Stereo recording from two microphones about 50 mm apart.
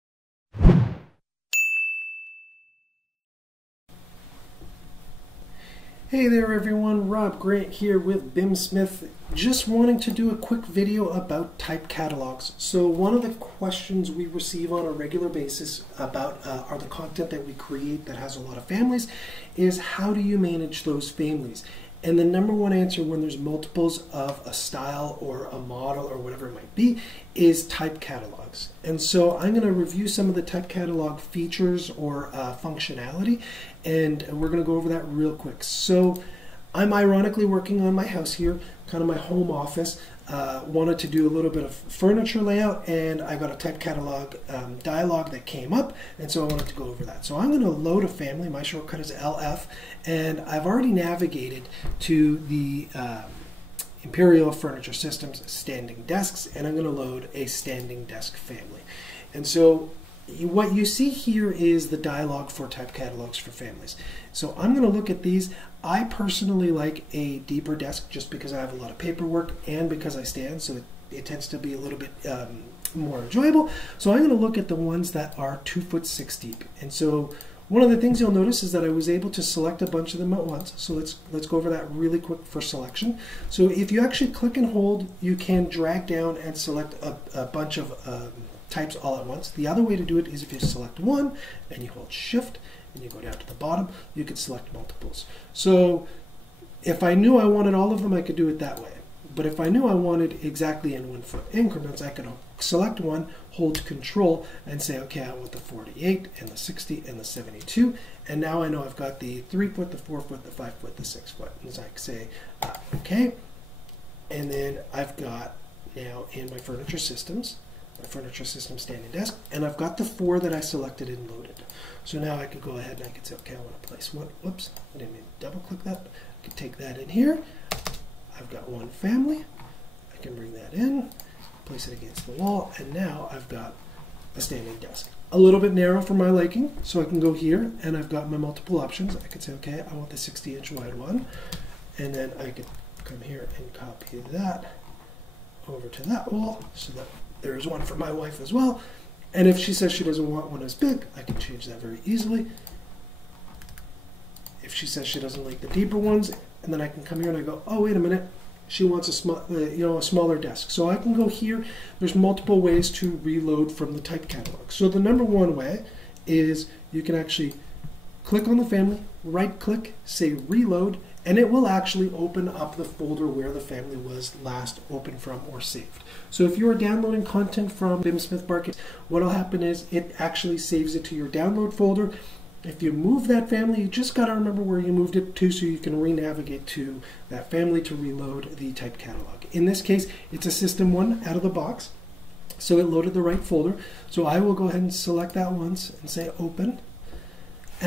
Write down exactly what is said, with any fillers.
Hey there everyone, Rob Grant here with Bim Smith. Just wanting to do a quick video about type catalogs. So one of the questions we receive on a regular basis about uh, are the content that we create that has a lot of families is how do you manage those families? And the number one answer when there's multiples of a style or a model or whatever it might be is type catalogs. And so I'm going to review some of the type catalog features or uh, functionality, and we're going to go over that real quick. So I'm ironically working on my house here, kind of my home office. Uh, wanted to do a little bit of furniture layout, and I got a type catalog um, dialog that came up, and so I wanted to go over that. So I'm going to load a family. My shortcut is L F, and I've already navigated to the uh, Imperial Furniture Systems standing desks, and I'm going to load a standing desk family. And so you, what you see here is the dialog for type catalogs for families. So I'm going to look at these. I personally like a deeper desk just because I have a lot of paperwork and because I stand, so it, it tends to be a little bit um, more enjoyable. So I'm going to look at the ones that are two foot six deep. And so one of the things you'll notice is that I was able to select a bunch of them at once. So let's let's go over that really quick for selection. So if you actually click and hold, you can drag down and select a, a bunch of um, types all at once. The other way to do it is if you select one and you hold shift and you go down to the bottom, you could select multiples. So if I knew I wanted all of them, I could do it that way. But if I knew I wanted exactly in one foot increments, I could select one, hold control, and say, okay, I want the forty-eight and the sixty and the seventy-two. And now I know I've got the three foot, the four foot, the five foot, the six foot. And so I can say, uh, okay. And then I've got now in my furniture systems, my furniture system standing desk, and I've got the four that I selected and loaded. So now I could go ahead and I could say, okay, I want to place one. Whoops, I didn't mean to double click that. I could take that in here. I've got one family. I can bring that in, place it against the wall, and now I've got a standing desk. A little bit narrow for my liking, so I can go here and I've got my multiple options. I could say, okay, I want the sixty inch wide one, and then I could come here and copy that over to that wall so that there's one for my wife as well. And if she says she doesn't want one as big, I can change that very easily. If she says she doesn't like the deeper ones, and then I can come here and I go, oh, wait a minute, she wants a small, uh, you know, a smaller desk. So I can go here. There's multiple ways to reload from the type catalog. So the number one way is you can actually click on the family, right click, say reload, and it will actually open up the folder where the family was last opened from or saved. So if you're downloading content from Bim Smith Barkett, what will happen is it actually saves it to your download folder. If you move that family, you just got to remember where you moved it to so you can re-navigate to that family to reload the type catalog. In this case, it's a system one out of the box, so it loaded the right folder. So I will go ahead and select that once and say open.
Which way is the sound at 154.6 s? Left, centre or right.
Centre.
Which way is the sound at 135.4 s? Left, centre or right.
Centre.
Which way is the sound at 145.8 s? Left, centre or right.
Centre.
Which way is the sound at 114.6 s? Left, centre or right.
Centre.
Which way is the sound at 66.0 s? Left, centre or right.
Centre.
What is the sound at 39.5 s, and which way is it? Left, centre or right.
Speech, centre.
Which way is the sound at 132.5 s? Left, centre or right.
Centre.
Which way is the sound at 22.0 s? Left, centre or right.
Centre.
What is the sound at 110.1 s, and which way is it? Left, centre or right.
Speech, centre.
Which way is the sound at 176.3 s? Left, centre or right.
Centre.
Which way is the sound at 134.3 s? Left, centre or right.
Centre.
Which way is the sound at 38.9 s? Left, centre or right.
Centre.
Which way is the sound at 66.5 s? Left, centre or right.
Centre.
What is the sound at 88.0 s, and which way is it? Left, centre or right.
Speech, centre.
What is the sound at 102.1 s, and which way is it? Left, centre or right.
Speech, centre.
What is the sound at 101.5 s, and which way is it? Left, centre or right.
Speech, centre.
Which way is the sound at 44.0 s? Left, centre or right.
Centre.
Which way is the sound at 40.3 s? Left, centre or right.
Centre.